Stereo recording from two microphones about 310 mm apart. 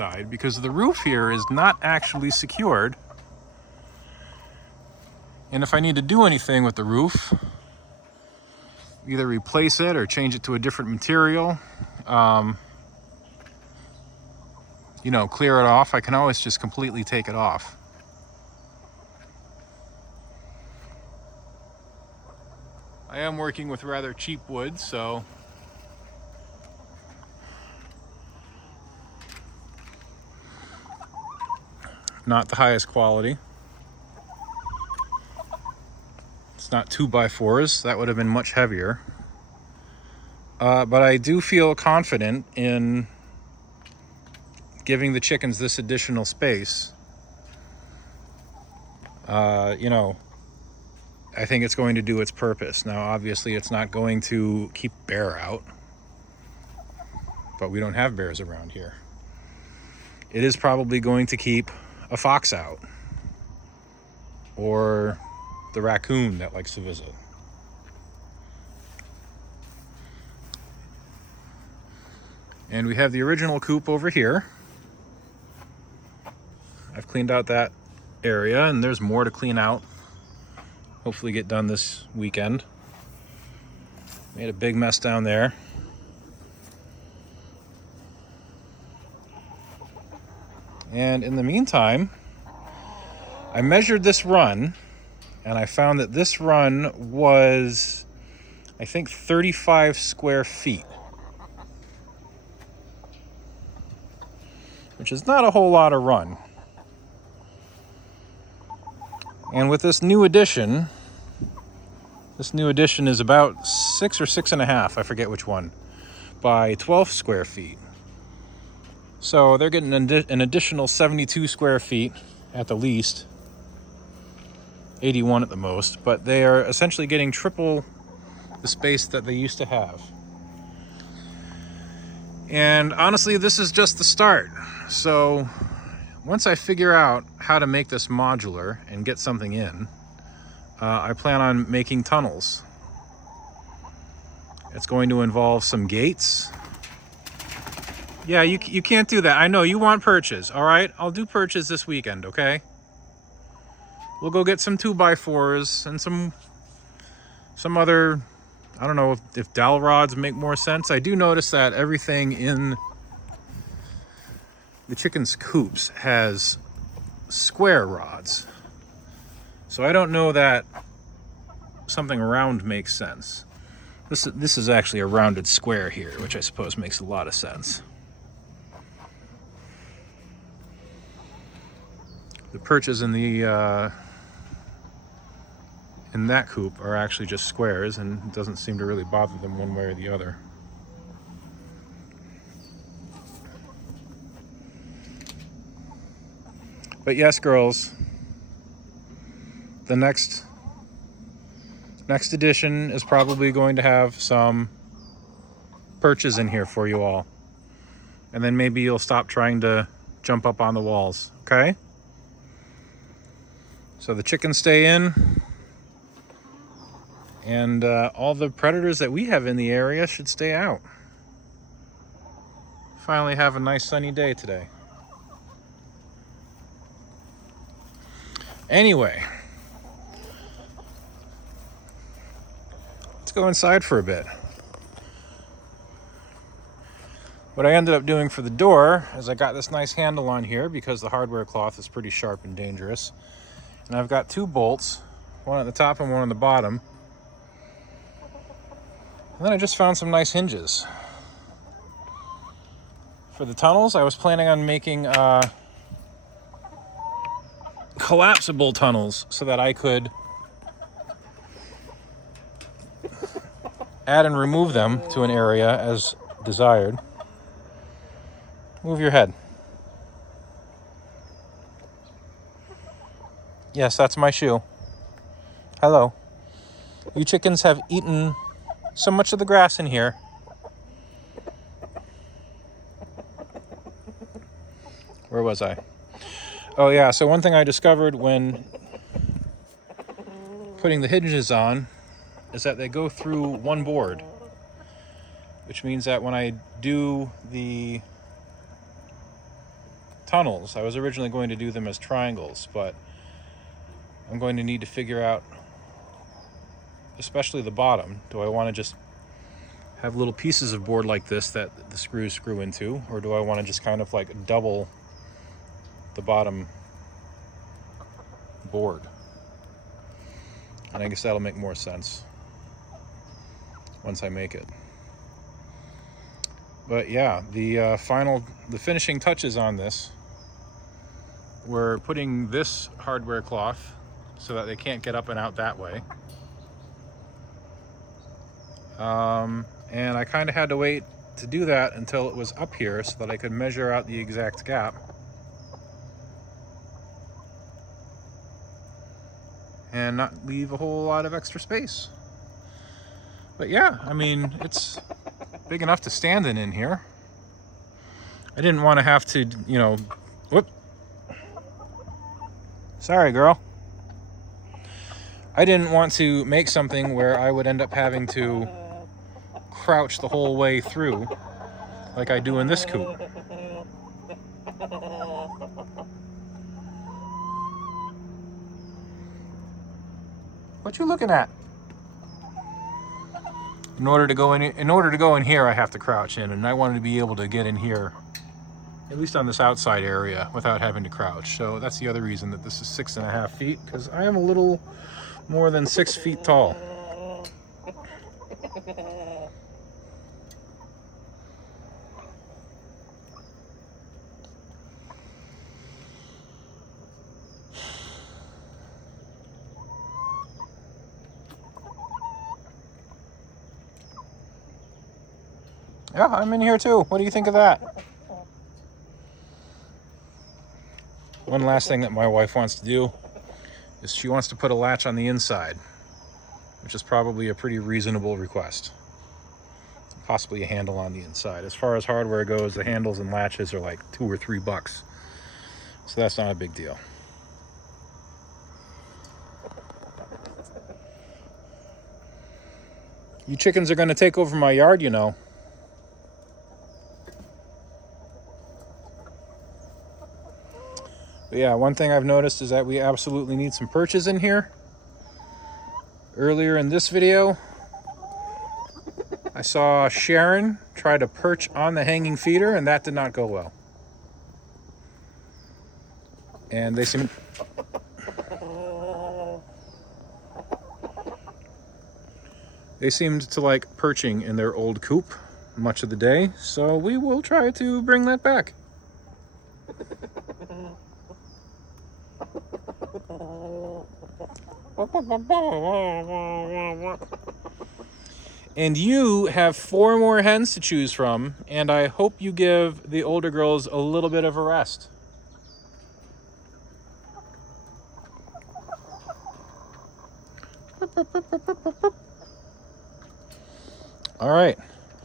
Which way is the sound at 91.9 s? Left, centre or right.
Centre.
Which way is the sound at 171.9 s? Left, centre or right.
Centre.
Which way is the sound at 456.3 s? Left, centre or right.
Centre.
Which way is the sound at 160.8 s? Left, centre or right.
Centre.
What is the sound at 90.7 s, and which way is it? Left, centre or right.
Speech, centre.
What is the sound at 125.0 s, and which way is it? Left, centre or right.
Speech, centre.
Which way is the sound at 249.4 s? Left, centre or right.
Right.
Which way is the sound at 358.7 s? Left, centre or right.
Right.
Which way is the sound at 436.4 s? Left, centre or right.
Centre.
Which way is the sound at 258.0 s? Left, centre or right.
Centre.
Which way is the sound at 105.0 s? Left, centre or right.
Right.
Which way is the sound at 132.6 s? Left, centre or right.
Centre.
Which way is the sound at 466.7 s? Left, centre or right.
Centre.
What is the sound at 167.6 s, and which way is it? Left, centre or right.
Speech, centre.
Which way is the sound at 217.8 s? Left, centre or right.
Centre.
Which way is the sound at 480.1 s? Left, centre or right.
Right.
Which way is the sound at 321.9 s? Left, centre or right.
Centre.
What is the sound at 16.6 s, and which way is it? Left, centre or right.
Speech, centre.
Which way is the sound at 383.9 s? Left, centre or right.
Centre.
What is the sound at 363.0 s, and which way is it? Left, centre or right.
Speech, centre.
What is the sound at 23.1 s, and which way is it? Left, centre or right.
Speech, centre.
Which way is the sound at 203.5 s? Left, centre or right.
Right.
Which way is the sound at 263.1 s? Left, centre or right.
Centre.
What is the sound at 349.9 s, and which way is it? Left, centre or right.
Speech, centre.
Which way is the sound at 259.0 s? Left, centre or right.
Right.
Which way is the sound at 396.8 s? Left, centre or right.
Centre.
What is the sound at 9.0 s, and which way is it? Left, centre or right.
Speech, centre.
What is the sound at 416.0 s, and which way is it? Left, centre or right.
Speech, centre.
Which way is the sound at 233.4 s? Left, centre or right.
Centre.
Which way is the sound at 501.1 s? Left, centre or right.
Centre.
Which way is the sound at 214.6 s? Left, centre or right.
Centre.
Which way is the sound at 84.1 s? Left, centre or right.
Centre.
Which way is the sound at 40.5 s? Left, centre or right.
Centre.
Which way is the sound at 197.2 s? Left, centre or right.
Centre.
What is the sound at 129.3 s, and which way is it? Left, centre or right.
Speech, right.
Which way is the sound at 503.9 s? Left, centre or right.
Centre.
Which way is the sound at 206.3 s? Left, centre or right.
Centre.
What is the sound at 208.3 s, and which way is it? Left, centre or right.
Speech, centre.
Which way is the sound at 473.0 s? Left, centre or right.
Centre.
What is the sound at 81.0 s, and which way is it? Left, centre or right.
Speech, centre.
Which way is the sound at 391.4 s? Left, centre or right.
Centre.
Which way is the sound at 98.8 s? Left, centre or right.
Centre.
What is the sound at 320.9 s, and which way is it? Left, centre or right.
Speech, centre.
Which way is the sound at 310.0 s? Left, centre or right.
Centre.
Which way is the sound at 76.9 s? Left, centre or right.
Centre.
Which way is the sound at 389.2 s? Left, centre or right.
Centre.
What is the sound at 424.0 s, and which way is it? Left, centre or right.
Speech, centre.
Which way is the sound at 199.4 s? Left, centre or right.
Centre.